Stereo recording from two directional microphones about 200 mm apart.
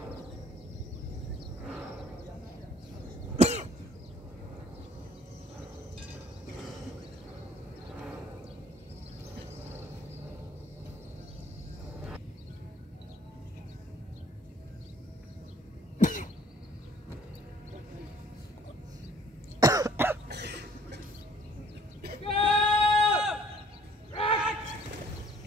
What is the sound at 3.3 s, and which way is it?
Cough, 35° right (ahead or behind).